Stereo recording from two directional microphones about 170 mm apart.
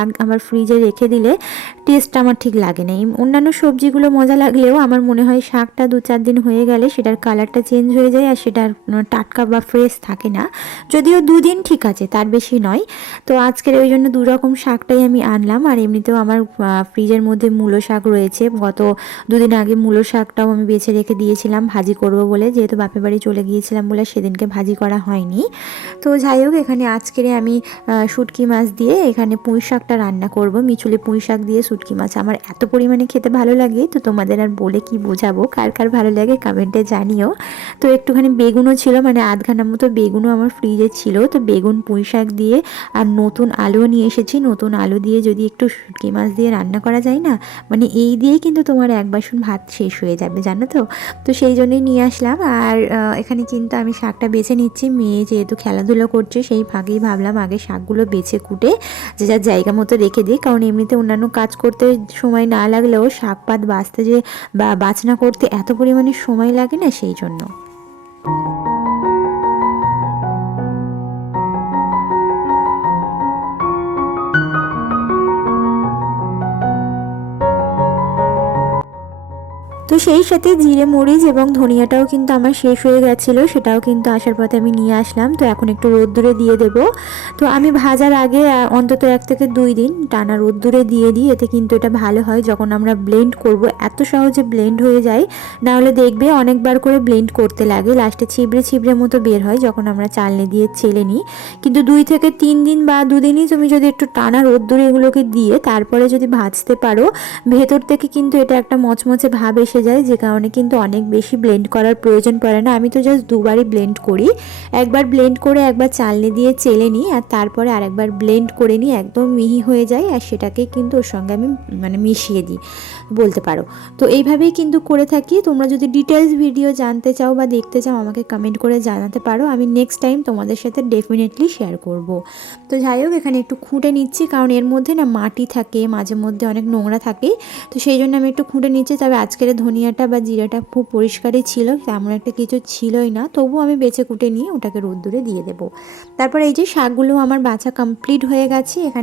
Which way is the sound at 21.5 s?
40° right (ahead or behind).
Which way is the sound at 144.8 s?
20° right (ahead or behind).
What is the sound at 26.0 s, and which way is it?
A woman's voice, 20° right (ahead or behind).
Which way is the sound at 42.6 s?
40° right (ahead or behind).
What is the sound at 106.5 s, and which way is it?
A woman's voice, 40° right (ahead or behind).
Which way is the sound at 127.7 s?
30° right (ahead or behind).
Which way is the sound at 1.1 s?
40° right (ahead or behind).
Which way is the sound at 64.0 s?
35° right (ahead or behind).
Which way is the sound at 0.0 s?
45° right (ahead or behind).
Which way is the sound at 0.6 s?
90° right.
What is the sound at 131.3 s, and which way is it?
A woman's voice, 30° right (ahead or behind).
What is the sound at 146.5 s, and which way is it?
A woman's voice, 35° right (ahead or behind).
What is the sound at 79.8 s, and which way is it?
A woman's voice, 50° right (ahead or behind).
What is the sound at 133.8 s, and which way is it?
A woman's voice, 35° right (ahead or behind).